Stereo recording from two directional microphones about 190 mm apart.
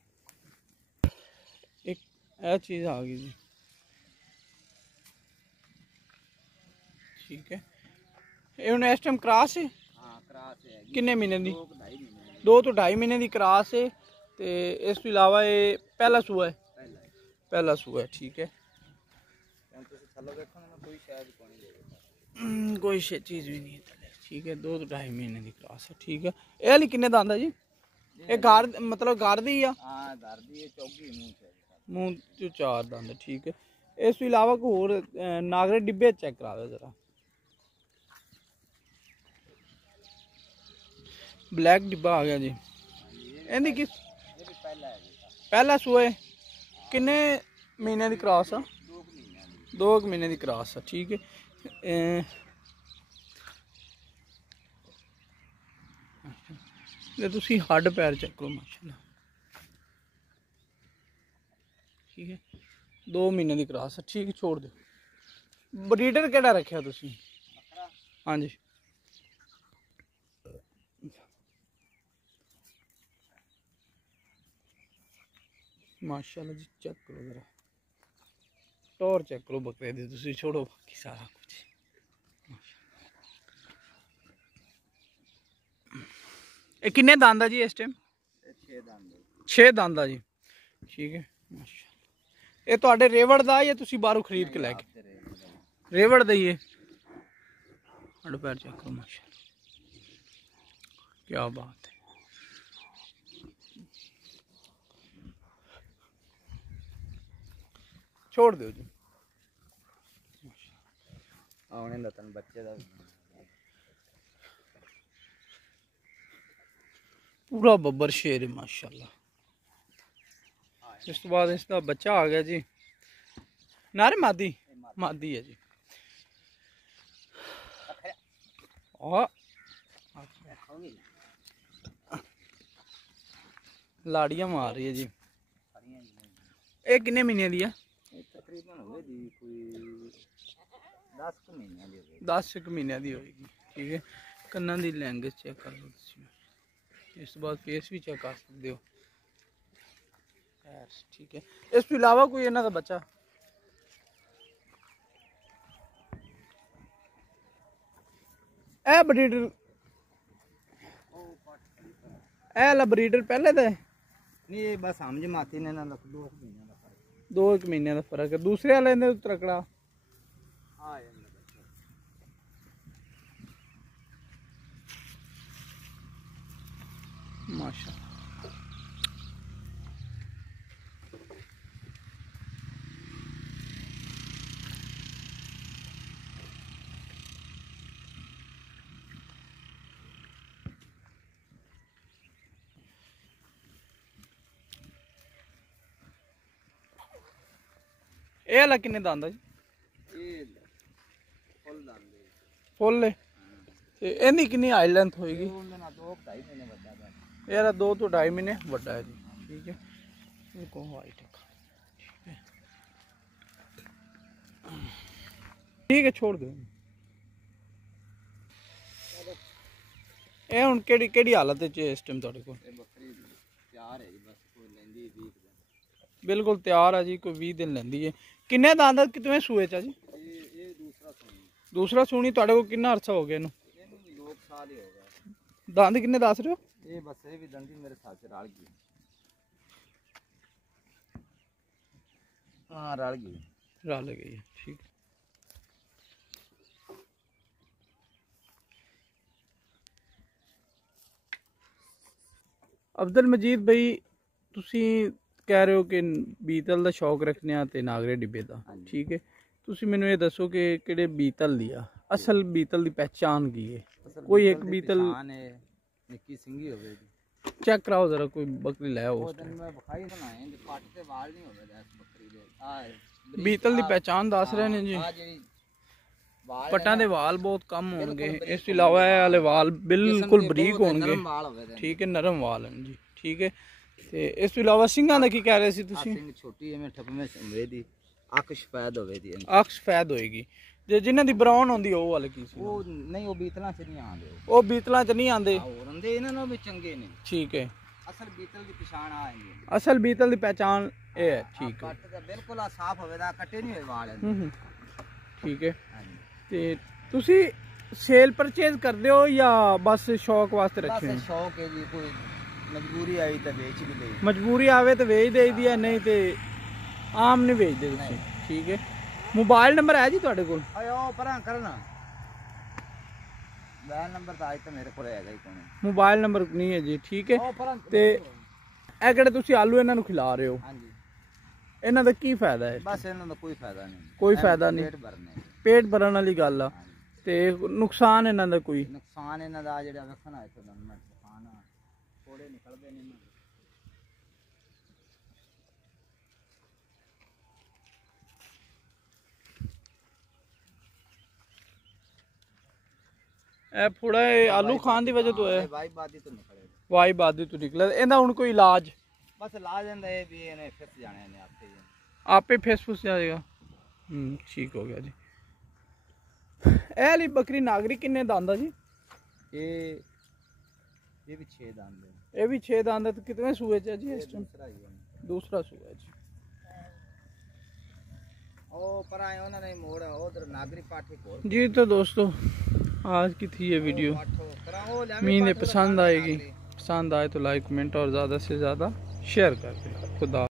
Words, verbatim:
एक यह चीज़ आ गई जी, ठीक है। ये हुण इस टाइम क्रॉस है, किन्ने महीने दी? दो तो ढाई महीने की क्रॉस है। तो इस तो इलावा ये पहला सूआ है, पहला सूआ है, ठीक है। कोई चीज़ भी नहीं है, ठीक है। दो तो ढाई महीने की क्रॉस है, ठीक है। ये वाली किन्ने दांदा जी? ये गार मतलब गार दी आ मूँह चो चार दंद, ठीक है। इस तो इलावा कोई होर नागरे डिब्बे चेक करा दे जरा। ब्लैक डिब्बा आ गया जी। इहदी किस पहला सूआ है, किन्ने महीने की क्रॉस आ? दो महीने की क्रॉस है, ठीक है। तुसी हड्ड पैर चेक करो माशाल्लाह, ठीक है। दो महीने की क्रॉस है, ठीक है। छोड़ दो। ब्रीडर केड़ा रखा तुसी? हाँ जी, माशाल्लाह जी। चेक करो जरा, टोर चेक करो बकरे दी, तुसी छोड़ो बाकी सारा कुछ। ये किन्ने दांदा जी इस टाइम? छे दांदा जी, ठीक है माशाल्लाह। ये तुहाडे रेवड़ दा या तुसी बाहरों खरीद के लैके? रेवड़ दा ही है। हड्ड पैर चेक करो माशाल्लाह, क्या बात है। छोड़ दो जी। बच्चे दा पूरा बब्बर शेर है माशाल्लाह। इस तो बाद इसका बच्चा आ गया जी। नारे मादी मादी है जी। लाड़ियां मार रही है जी। ये किन्ने महीने दी है? दस एक महीने की होगी, ठीक है। कन्ना की लैंग्वेज चेक कर लो। इस बाद फेस भी चेक कर सकते हो, ठीक है। इस तो इलावा कोई इन्हां दा बच्चा? ए ब्रीडर ए ला ब्रीडर पहले दा नहीं, बस हम जमाती ने ना दो महीने का फर्क, दो एक महीने का फर्क है। दूसरे वाले ने त्रकड़ा माशा। ਇਹ ਵਾਲਾ ਕਿੰਨੇ ਦਾ ਆਂਦਾ ਜੀ? ਇਹ ਫੁੱਲ ਦਾ ਆਂਦਾ ਫੁੱਲ ਹੈ ਤੇ ਇਹਨੀ ਕਿੰਨੀ ਹਾਈ ਲੈਂਥ ਹੋਏਗੀ? ਉਹਦੇ ਨਾਲ ਦੋ ਢਾਈ ਮਹੀਨੇ ਵੱਡਾ ਹੈ। ਇਹਦਾ ਦੋ ਤੋਂ ਢਾਈ ਮਹੀਨੇ ਵੱਡਾ ਹੈ ਜੀ। ठीक है इनको वाइट है ठीक है छोड़ दो। ਇਹ ਹੁਣ ਕਿਹੜੀ ਕਿਹੜੀ ਹਾਲਤ ਵਿੱਚ ਇਸ ਟਾਈਮ ਤੁਹਾਡੇ ਕੋਲ? ਇਹ ਬੱਕਰੀ ਤਿਆਰ ਹੈ ਜੀ, ਬਸ ਕੋਈ ਲੈਂਦੀ ਵੀਹ ਦਿਨ ਬਿਲਕੁਲ ਤਿਆਰ ਹੈ ਜੀ, ਕੋਈ ਵੀਹ ਦਿਨ ਲੈਂਦੀ ਹੈ। ਕਿੰਨੇ ਦਾ ਆਂਦਾ ਕਿਤਵੇਂ ਸੂਏ ਚ ਜੀ? ਇਹ ਇਹ ਦੂਸਰਾ ਸੂਣੀ ਦੂਸਰਾ ਸੂਣੀ ਤੁਹਾਡੇ ਕੋਲ ਕਿੰਨਾ ਅਰਸਾ ਹੋ ਗਿਆ ਇਹਨੂੰ? ਇਹਨੂੰ ਵੀ ਦੋ ਸਾਲ ਹੀ ਹੋ ਗਿਆ। ਦੰਦ ਕਿੰਨੇ ਦੱਸ ਰਹੇ ਹੋ? ਇਹ ਬਸ ਇਹ ਵੀ ਦੰਦੀ ਮੇਰੇ ਸਾਲ ਚ ਰਲ ਗਈ। हाँ रल गई रल गई है ठीक। अब्दुल मजीद भाई तुसी कह रहे हो कि बीतल दा शौक रखने ते नागरे डिब्बे दा ठीक है, तुसी मैनू ये दसो कि किहड़े बीतल दिया असल बीतल दी पहचान की है? कोई एक बीतल निक्की सिंगी होवे चेक कराओ जरा, कोई बकरी ले आओ उस दिन मैं बखाई बनाए जे पट ते वाल नहीं होवे दस बकरी दे। आ बीतल दी पहचान दस रहे ने जी। आ जेडी वाल पट्टां दे वाल बहुत कम होंगे, इस तो इलावा ये वाले वाल बिल्कुल बरीक होंगे ठीक है, नरम वाल हैं जी ठीक है। ते इस तो इलावा सिंगां दा की कह रहे सी तुसी? सिंग छोटी है मैं ठपमे होवे दी अख सफेद होवे दी अख सफेद होएगी। जे जिन्हां दी ब्राउन होंदी ओ वाले की सी? ओ नहीं ओ बीतलां च नहीं आंदे, ओ बीतलां च नहीं आंदे और रंदे इन्हां नाल भी चंगे ने ठीक है। असल बीतल दी पहचान आ है, असल बीतल दी पहचान ए है ठीक है। कट बिल्कुल साफ होवे दा कटे नहीं होए वाल ठीक है। ते तुसी सेल परचेज करदे हो या बस शौक वास्ते रखे हो? बस शौक है जी, कोई मजबूरी आई तो बेच भी दे, मजबूरी आवे तो बेच दे दी है, नहीं तो आम नहीं बेच दे तुसी ठीक है। मोबाइल नंबर है जी तुहाडे कोल? आयो परां करना मोबाइल नंबर तो आज तो मेरे को हैगा ही कोई मोबाइल नंबर नहीं है जी ठीक है। ते ए किहड़े तुसी आलू इन्हां नूं खिला रहे हो? हां जी। इन्हां दा की फायदा है? बस इन्हां दा कोई फायदा नहीं, कोई फायदा नहीं, पेट भरने पेट भरन वाली गल आ। ते नुकसान इन्हां दा कोई? नुकसान इन्हां दा जेड़ा वेखना इत्थे दा नुकसान आ, थोड़े निकलदे ने ए थोड़ा आलू खान की वजह तो है वाई बादी तो निकले वाई बादी तो निकले। इहदा हुण कोई इलाज? बस इलाज इहदा है भी इन्हें फिस जाने ने आपे आपे फिस फुस जाएगा हम्म ठीक हो गया जी। ए वाली बकरी नागरी किन्ने दांदा जी? ये ये भी छह दांद है, ये भी छह दांद है। तो कितने सूए च जी इस टाइम? दूसरा ही है, दूसरा सूआ जी। ओ पर आए उन्होंने मोड़ उधर नागरी पाठी जी। तो दोस्तों आज की थी ये वीडियो, उम्मीद है पसंद आएगी, पसंद आए तो लाइक कमेंट और ज़्यादा से ज़्यादा शेयर कर दें। खुदा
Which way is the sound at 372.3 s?
Centre (ahead or behind).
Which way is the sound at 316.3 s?
45° left (ahead or behind).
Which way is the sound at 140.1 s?
55° left (ahead or behind).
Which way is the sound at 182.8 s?
65° left (ahead or behind).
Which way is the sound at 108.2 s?
10° left (ahead or behind).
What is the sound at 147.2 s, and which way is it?
Speech, centre (ahead or behind).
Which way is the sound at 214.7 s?
5° left (ahead or behind).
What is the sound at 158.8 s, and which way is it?
A man's voice, 10° right (ahead or behind).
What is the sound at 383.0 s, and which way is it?
Speech, 5° left (ahead or behind).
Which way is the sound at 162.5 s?
5° right (ahead or behind).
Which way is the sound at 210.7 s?
Centre (ahead or behind).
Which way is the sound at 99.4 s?
45° left (ahead or behind).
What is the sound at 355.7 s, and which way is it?
Speech, 10° right (ahead or behind).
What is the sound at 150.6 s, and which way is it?
Speech, 5° left (ahead or behind).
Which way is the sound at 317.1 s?
Centre (ahead or behind).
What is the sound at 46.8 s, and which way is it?
Speech, 15° left (ahead or behind).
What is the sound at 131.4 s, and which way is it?
Wild animals, 10° right (ahead or behind).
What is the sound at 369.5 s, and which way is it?
Speech, 20° right (ahead or behind).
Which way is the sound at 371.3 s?
60° right (ahead or behind).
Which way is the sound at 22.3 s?
5° left (ahead or behind).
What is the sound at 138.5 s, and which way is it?
Speech, 25° left (ahead or behind).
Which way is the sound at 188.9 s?
65° left (ahead or behind).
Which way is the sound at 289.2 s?
5° left (ahead or behind).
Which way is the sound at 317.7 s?
30° left (ahead or behind).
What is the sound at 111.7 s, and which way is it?
Speech, 20° right (ahead or behind).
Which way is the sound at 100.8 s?
5° left (ahead or behind).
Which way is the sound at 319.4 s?
Centre (ahead or behind).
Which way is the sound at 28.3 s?
10° left (ahead or behind).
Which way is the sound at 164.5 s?
40° left (ahead or behind).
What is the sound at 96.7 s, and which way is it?
Wild animals, 15° left (ahead or behind).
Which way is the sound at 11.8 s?
30° left (ahead or behind).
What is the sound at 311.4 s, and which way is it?
Speech, 60° left (ahead or behind).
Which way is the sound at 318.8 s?
30° left (ahead or behind).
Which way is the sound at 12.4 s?
5° left (ahead or behind).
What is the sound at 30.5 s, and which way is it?
Speech, 50° left (ahead or behind).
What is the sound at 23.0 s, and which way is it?
Speech, 5° left (ahead or behind).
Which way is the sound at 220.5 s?
15° left (ahead or behind).